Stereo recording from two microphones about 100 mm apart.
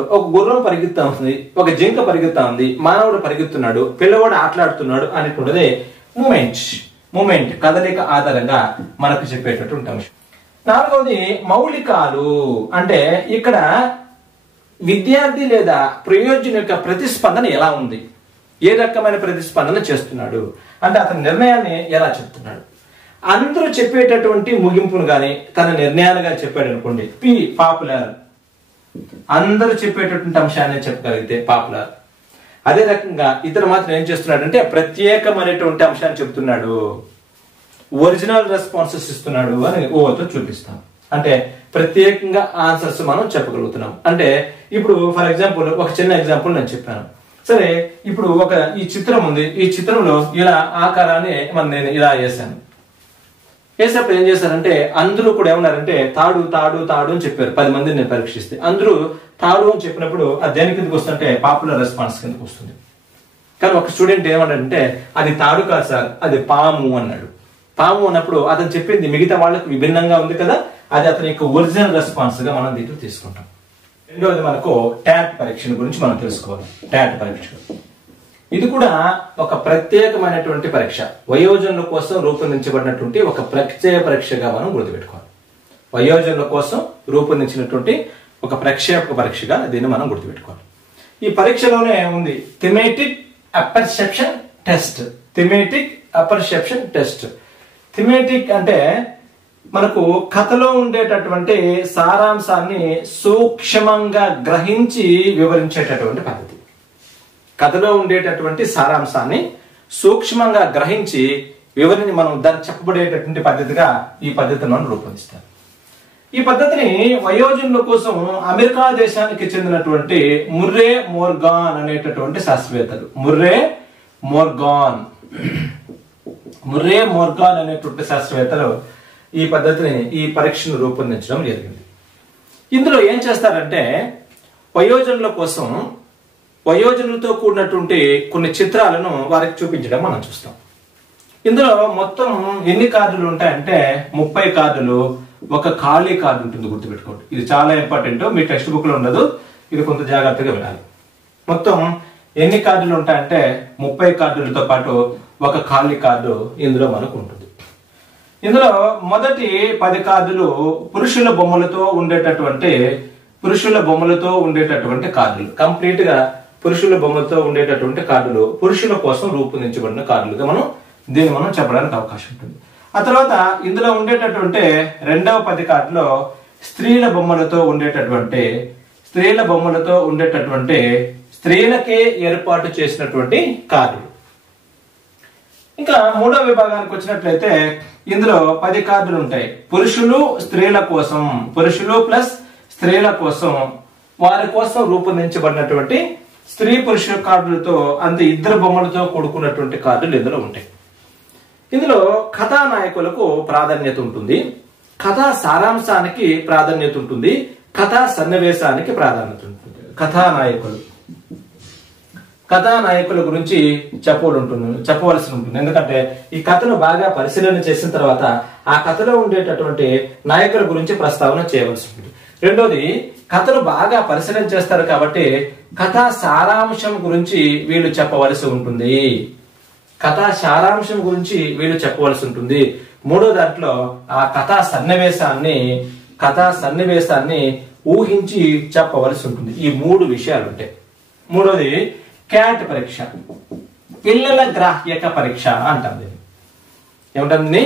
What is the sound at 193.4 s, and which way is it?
Speech, 15° right (ahead or behind).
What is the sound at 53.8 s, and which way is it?
Speech, 10° right (ahead or behind).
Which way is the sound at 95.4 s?
10° right (ahead or behind).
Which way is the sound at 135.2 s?
Centre (ahead or behind).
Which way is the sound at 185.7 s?
5° right (ahead or behind).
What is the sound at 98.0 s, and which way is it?
Speech, 10° right (ahead or behind).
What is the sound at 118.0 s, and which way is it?
A man's voice, 5° right (ahead or behind).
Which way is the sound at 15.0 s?
10° right (ahead or behind).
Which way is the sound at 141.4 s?
5° right (ahead or behind).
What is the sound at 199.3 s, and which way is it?
Speech, 10° right (ahead or behind).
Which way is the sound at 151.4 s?
10° right (ahead or behind).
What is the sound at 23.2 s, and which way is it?
A man's voice, 10° right (ahead or behind).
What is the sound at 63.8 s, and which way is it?
Speech, 5° right (ahead or behind).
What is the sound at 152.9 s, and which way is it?
A man's voice, centre (ahead or behind).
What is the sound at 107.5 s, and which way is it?
Speech, 15° right (ahead or behind).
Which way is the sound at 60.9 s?
5° right (ahead or behind).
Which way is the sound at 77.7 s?
10° left (ahead or behind).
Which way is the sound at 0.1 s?
15° right (ahead or behind).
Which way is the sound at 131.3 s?
10° right (ahead or behind).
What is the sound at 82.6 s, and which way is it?
Speech, 15° right (ahead or behind).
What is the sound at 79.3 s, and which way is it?
Speech, 10° right (ahead or behind).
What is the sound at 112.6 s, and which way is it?
A man's voice, 5° right (ahead or behind).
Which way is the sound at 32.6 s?
10° right (ahead or behind).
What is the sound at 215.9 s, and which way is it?
Speech, 10° right (ahead or behind).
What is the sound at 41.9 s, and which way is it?
A man's voice, 15° right (ahead or behind).